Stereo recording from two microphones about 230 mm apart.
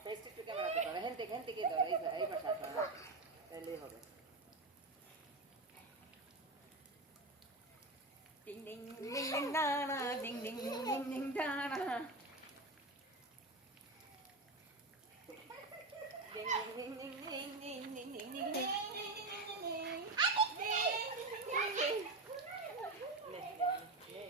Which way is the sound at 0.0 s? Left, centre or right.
Centre.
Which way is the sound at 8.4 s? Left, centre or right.
Centre.